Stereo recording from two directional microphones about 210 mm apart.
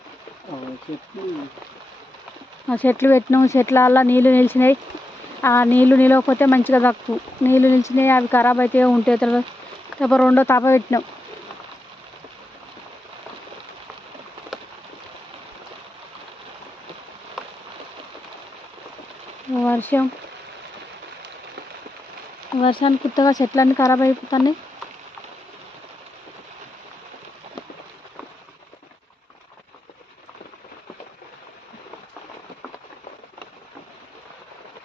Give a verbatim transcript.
చెట్లు పెట్టినాం, చెట్ల అలా నీళ్ళు నిలిచినాయి. ఆ నీళ్ళు నిలవకపోతే మంచిగా తక్కువ నీళ్ళు నిలిచినాయి, అవి ఖరాబ్ అయితే ఉంటాయి. తర్వాత రెండో తాప పెట్టినాం. వర్షం వర్షానికి కొత్తగా చెట్లన్నీ ఖరాబ్ అయిపోతున్నాయి.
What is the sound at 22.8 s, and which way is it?
Speech, 20° left (ahead or behind).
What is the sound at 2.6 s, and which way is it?
Speech, 10° left (ahead or behind).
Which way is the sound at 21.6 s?
50° right (ahead or behind).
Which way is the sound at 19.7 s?
10° left (ahead or behind).